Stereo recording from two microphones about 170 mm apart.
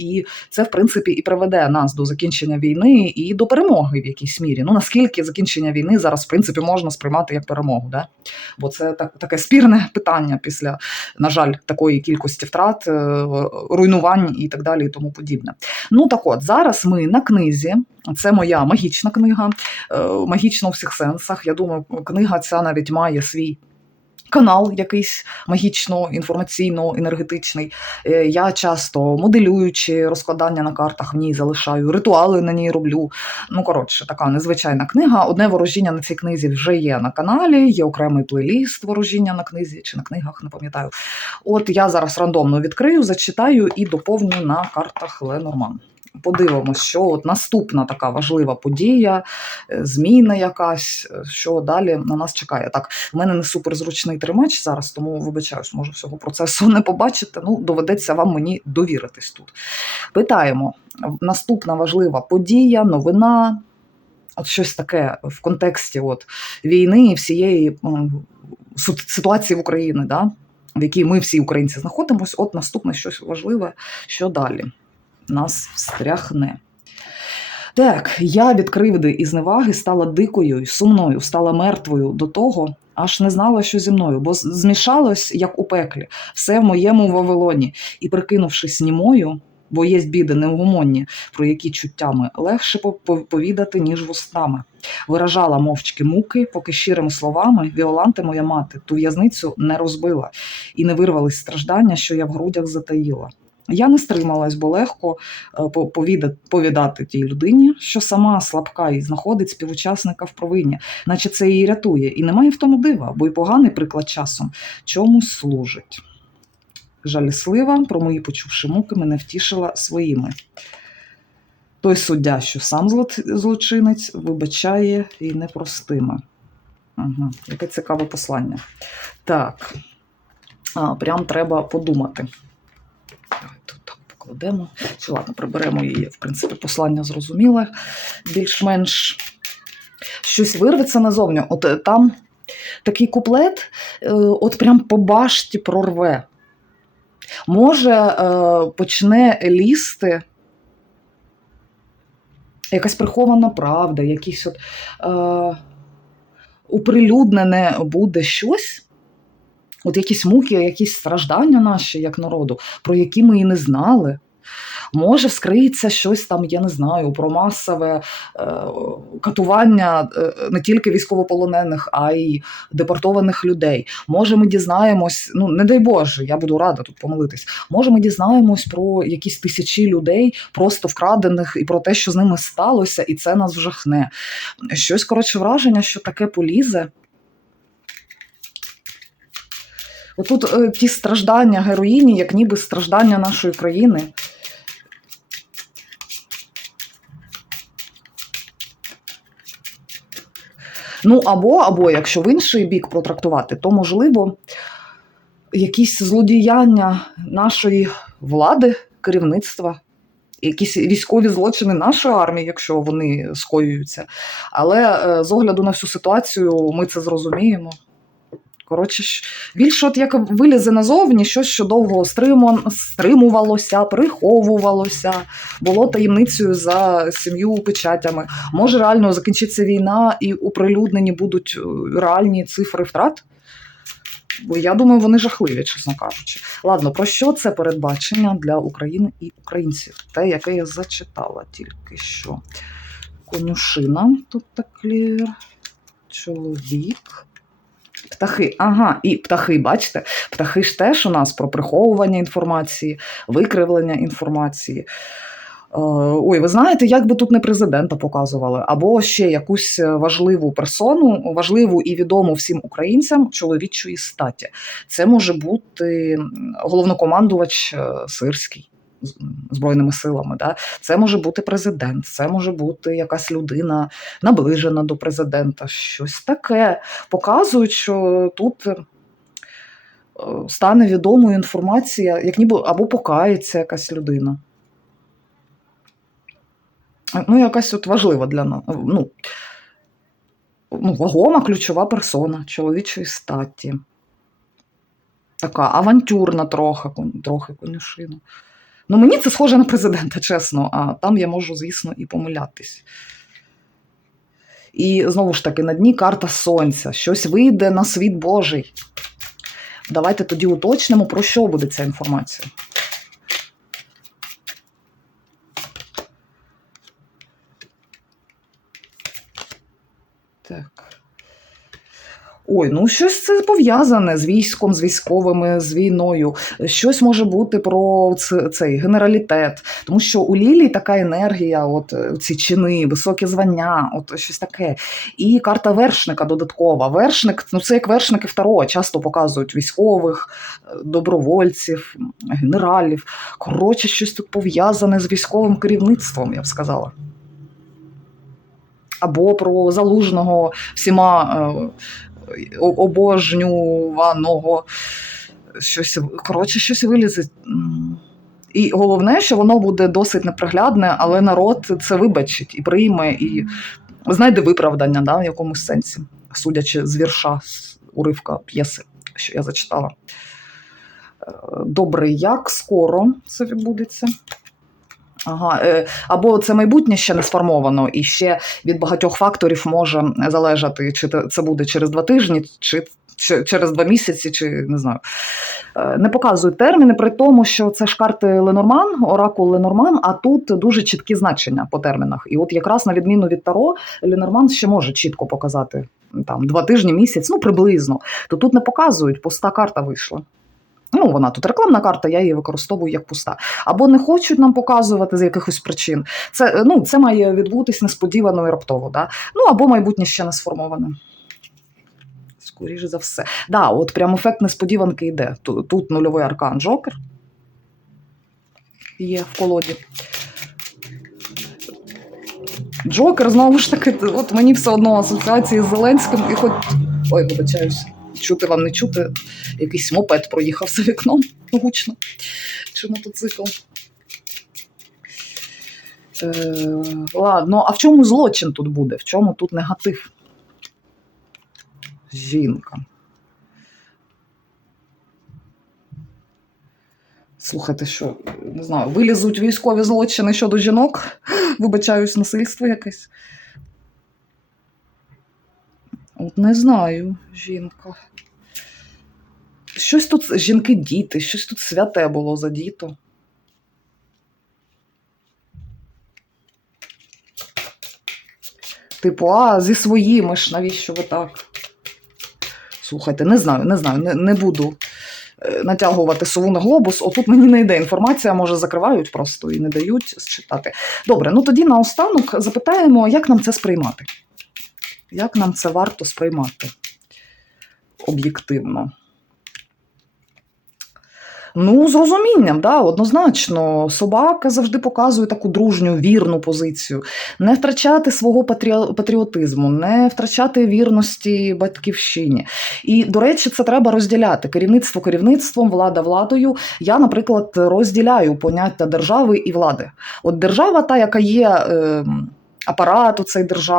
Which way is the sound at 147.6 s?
20° left (ahead or behind).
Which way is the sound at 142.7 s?
5° left (ahead or behind).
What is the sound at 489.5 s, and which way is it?
Computer keyboard, 10° left (ahead or behind).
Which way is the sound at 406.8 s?
25° left (ahead or behind).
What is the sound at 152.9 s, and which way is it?
Speech, 30° left (ahead or behind).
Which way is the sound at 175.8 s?
30° left (ahead or behind).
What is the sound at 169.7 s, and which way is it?
Speech, centre (ahead or behind).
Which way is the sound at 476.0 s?
Centre (ahead or behind).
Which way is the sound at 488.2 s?
20° left (ahead or behind).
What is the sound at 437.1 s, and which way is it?
Speech, 10° left (ahead or behind).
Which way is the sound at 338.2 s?
10° left (ahead or behind).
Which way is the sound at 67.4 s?
15° left (ahead or behind).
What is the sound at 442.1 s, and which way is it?
Speech, 15° left (ahead or behind).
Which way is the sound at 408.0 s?
10° left (ahead or behind).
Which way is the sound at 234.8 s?
Centre (ahead or behind).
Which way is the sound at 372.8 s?
Centre (ahead or behind).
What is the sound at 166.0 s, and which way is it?
Speech, 25° left (ahead or behind).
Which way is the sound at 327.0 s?
5° right (ahead or behind).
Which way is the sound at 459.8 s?
15° left (ahead or behind).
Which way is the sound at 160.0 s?
5° left (ahead or behind).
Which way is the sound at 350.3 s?
10° left (ahead or behind).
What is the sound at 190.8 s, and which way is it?
Speech, centre (ahead or behind).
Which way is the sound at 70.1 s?
10° left (ahead or behind).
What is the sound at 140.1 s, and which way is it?
Speech, 10° left (ahead or behind).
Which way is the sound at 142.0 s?
10° right (ahead or behind).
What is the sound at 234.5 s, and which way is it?
Speech, 15° left (ahead or behind).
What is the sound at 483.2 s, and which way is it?
Speech, 5° left (ahead or behind).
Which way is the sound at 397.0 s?
5° left (ahead or behind).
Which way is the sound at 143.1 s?
25° left (ahead or behind).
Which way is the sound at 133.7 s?
10° left (ahead or behind).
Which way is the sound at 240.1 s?
15° left (ahead or behind).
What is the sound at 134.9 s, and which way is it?
Speech, 15° left (ahead or behind).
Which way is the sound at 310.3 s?
20° left (ahead or behind).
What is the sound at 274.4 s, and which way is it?
Speech, 10° left (ahead or behind).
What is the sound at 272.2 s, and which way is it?
Speech, 25° left (ahead or behind).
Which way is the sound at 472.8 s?
5° left (ahead or behind).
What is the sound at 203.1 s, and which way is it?
A woman's voice, 10° left (ahead or behind).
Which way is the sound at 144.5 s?
10° left (ahead or behind).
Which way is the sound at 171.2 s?
30° left (ahead or behind).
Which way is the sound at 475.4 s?
15° left (ahead or behind).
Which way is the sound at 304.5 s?
15° left (ahead or behind).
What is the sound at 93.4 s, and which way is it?
Speech, 30° left (ahead or behind).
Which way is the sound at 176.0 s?
20° left (ahead or behind).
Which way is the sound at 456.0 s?
10° left (ahead or behind).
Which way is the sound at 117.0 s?
30° left (ahead or behind).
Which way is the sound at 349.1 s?
25° left (ahead or behind).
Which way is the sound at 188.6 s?
15° left (ahead or behind).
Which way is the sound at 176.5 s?
10° left (ahead or behind).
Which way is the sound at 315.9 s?
25° left (ahead or behind).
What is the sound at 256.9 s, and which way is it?
Speech, centre (ahead or behind).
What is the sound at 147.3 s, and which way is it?
Speech, centre (ahead or behind).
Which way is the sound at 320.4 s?
20° left (ahead or behind).